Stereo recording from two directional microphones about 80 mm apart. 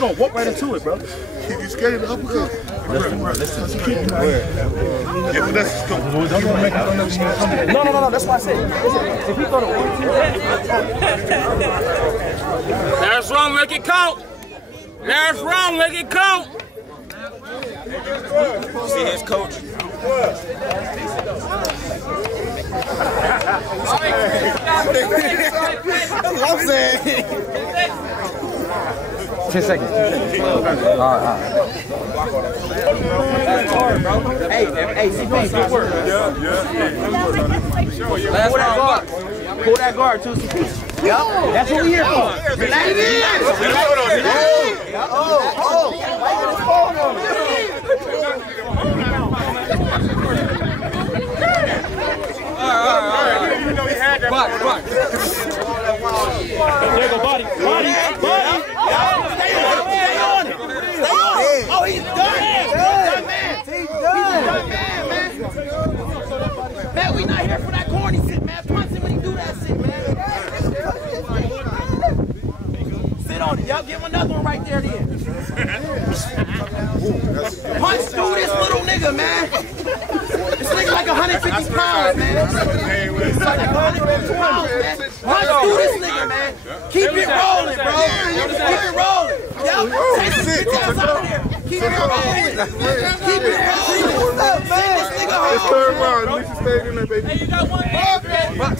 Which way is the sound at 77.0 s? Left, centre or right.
Left.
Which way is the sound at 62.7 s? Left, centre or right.
Left.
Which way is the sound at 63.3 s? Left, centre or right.
Left.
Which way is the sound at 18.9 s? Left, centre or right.
Centre.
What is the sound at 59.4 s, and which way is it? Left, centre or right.
Chatter, left.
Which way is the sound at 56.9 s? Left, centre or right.
Left.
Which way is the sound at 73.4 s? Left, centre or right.
Left.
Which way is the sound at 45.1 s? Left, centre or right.
Left.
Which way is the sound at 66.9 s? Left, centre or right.
Left.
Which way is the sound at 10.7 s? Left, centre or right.
Right.